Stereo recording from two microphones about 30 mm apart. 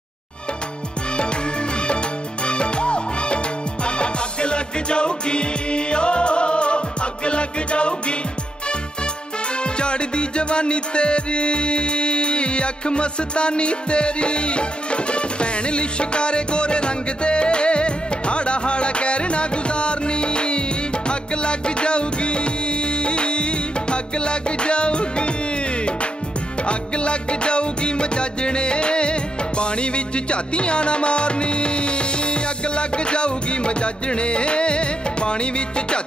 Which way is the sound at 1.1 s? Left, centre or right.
Left.